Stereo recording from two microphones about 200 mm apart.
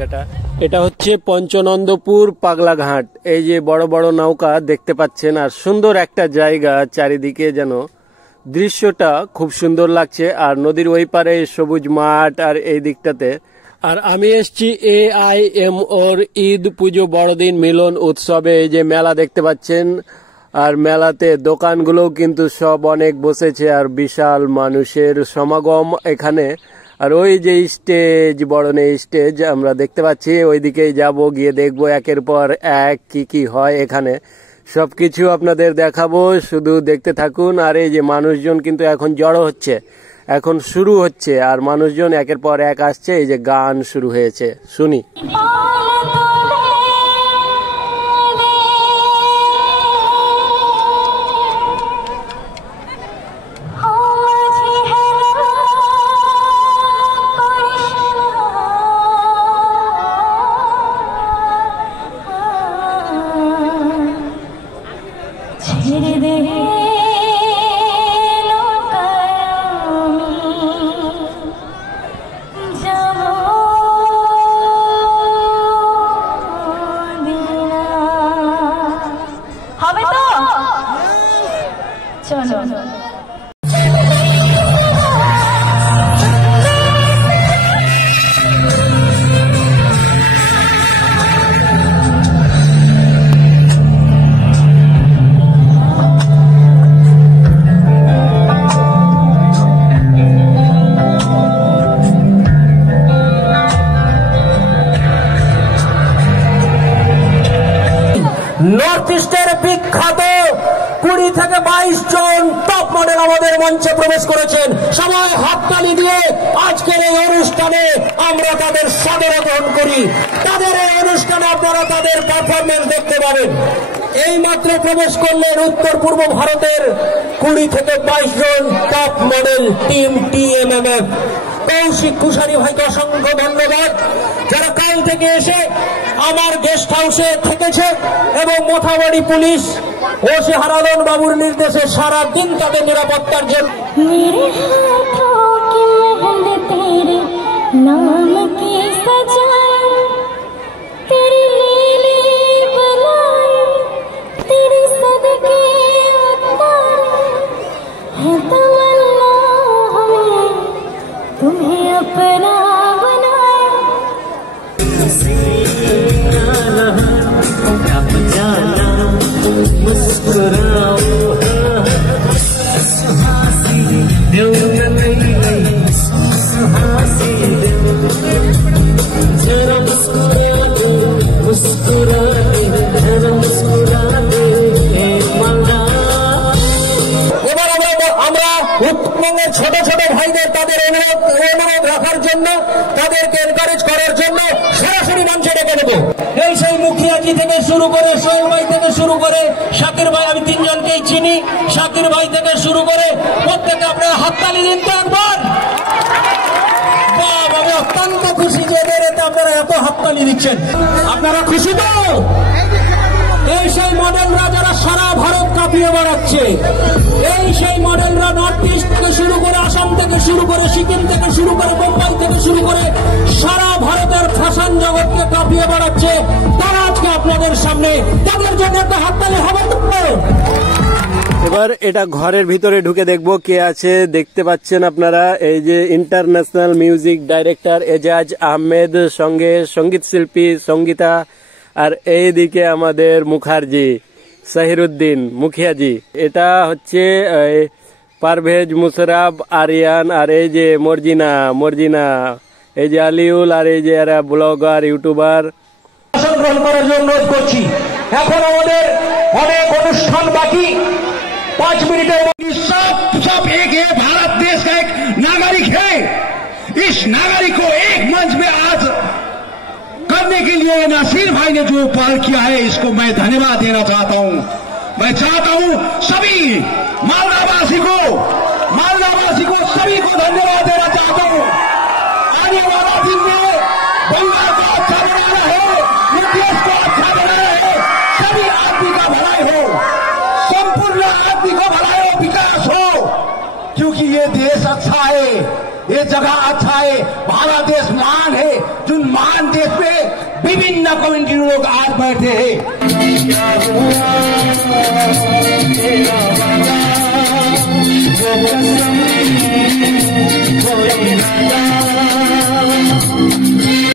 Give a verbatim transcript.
এটা হচ্ছে পঞ্চনন্দপুর পাগলাঘাট। এই যে বড় বড় নৌকা দেখতে পাচ্ছেন, আর সুন্দর একটা জায়গা, চারিদিকে যেন দৃশ্যটা খুব সুন্দর লাগছে। আর নদীর ওই পারে সবুজ মাঠ, আর এই দিকটাতে। আর আমি এসছি এ আই এম ওর ঈদ পুজো বড়দিন মিলন উৎসবে। এই যে মেলা দেখতে পাচ্ছেন, আর মেলাতে দোকানগুলো কিন্তু সব অনেক বসেছে, আর বিশাল মানুষের সমাগম এখানে। আর ওই যে স্টেজ, বড়নে স্টেজ আমরা দেখতে পাচ্ছি, ওইদিকেই যাব, গিয়ে দেখবো একের পর এক কি কি হয় এখানে, সবকিছু আপনাদের দেখাবো, শুধু দেখতে থাকুন। আর এই যে মানুষজন কিন্তু এখন জড়ো হচ্ছে, এখন শুরু হচ্ছে, আর মানুষজন একের পর এক আসছে। এই যে গান শুরু হয়েছে, শুনি। নর্থ ইস্টের বিখ্যাত কুড়ি থেকে বাইশ জন টপ মডেল আমাদের মঞ্চে প্রবেশ করেছেন। সবাই হাততালি দিয়ে আজকের এই অনুষ্ঠানে আমরা তাদের সাদরে গ্রহণ করি। তাদের এই অনুষ্ঠানে আপনারা তাদের পারফরমেন্স দেখতে পাবেন। এই মাত্র প্রবেশ করলেন উত্তর পূর্ব ভারতের কুড়ি থেকে বাইশ জন top model team T M M F. Kaushik কুশারি ভাইকে অসংখ্য ধন্যবাদ, যারা কাল থেকে এসে আমার গেস্ট হাউসে থেকেছে এবং মোথাবাড়ি পুলিশ ওসি হারাদন বাবুর নির্দেশে সারা দিন তাদের নিরাপত্তার জন্য है तमन्ना हमें तुम्हें अपना बनाए, कब जाना मुस्कुराओ सुहासी सुहासी जरा मुस्कुरा दे मुस्कुरा दे जरा मुस्कुरा दे मांगा। এবার আমরা আমরা উত্তরবঙ্গের ছোট ছোট ভাইদের তাদের অনুরোধ অনুরোধ রাখার জন্য, তাদেরকে এনকারেজ করার জন্য সরাসরি মঞ্চে ডেকে নেব। এই সেই মুখিয়াজি থেকে শুরু করে সোহেল ভাই থেকে শুরু করে শাকির ভাই, আমি তিনজনকেই চিনি, শাকির ভাই থেকে শুরু করে প্রত্যেকে আপনারা হাততালি দিন তো একবার। আমি অত্যন্ত খুশি যে এদের এতে আপনারা এত হাততালি দিচ্ছেন। আপনারা খুশি তো? এই সেই মডেলরা যারা সারা ভারত কাঁপিয়ে বেড়াচ্ছে, এই সেই মডেলরা নর্থ ইস্ট থেকে শুরু করে আসাম থেকে শুরু করে সিকিম থেকে শুরু করে মুম্বাই থেকে শুরু করে সারা ভারতের ফ্যাশন জগৎকে কাঁপিয়ে বেড়াচ্ছে, তারা আজকে আপনাদের সামনে, তাদের জন্য একটা হাততালি হবে তো? এবার এটা ঘরের ভিতরে ঢুকে দেখবো কে আছে। দেখতে পাচ্ছেন আপনারা এই যে international music director Ejaz Ahmed, সঙ্গে সঙ্গীত শিল্পী সঙ্গীতা, আর এইদিকে আমাদের মুখার্জি সাহিরুদ্দিন মুখিয়াজি, এটা হচ্ছে পারভেজ মুশারফ আরিয়ান, আর এই যে মর্জিনা মর্জিনা এই যে আলিউল, আর এই যে এরা ব্লগার ইউটিউবার। গ্রহণ করার জন্য অনুরোধ করছি। এখন আমাদের অনেক অনুষ্ঠান বাকি, पांच मिनट सब सब एक है, भारत देश का एक नागरिक है। इस नागरिक को एक मंच में आज करने के लिए नासिर भाई ने जो पहल किया है, इसको मैं धन्यवाद देना चाहता हूं। मैं चाहता हूं सभी मालदावासी को मालदावासी को सभी को धन्यवाद देना चाहता हूं। आने वाला दिन में बंगाल को अच्छा बनाना है, देश को अच्छा बनाना है, सभी आदमी का भलाई हो, संपूर्ण आदमी को भलाई हो, विकास हो, क्योंकि ये देश अच्छा है, ये जगह अच्छा है, भारत देश महान है। जो महान देश में विभिन्न कम्युनिटी लोग आज बैठे हैं।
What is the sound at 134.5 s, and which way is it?
A man's voice, 50° left (ahead or behind).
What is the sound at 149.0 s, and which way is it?
Music, 25° left (ahead or behind).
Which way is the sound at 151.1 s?
25° left (ahead or behind).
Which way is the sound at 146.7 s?
25° left (ahead or behind).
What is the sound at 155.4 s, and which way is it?
Music, 25° left (ahead or behind).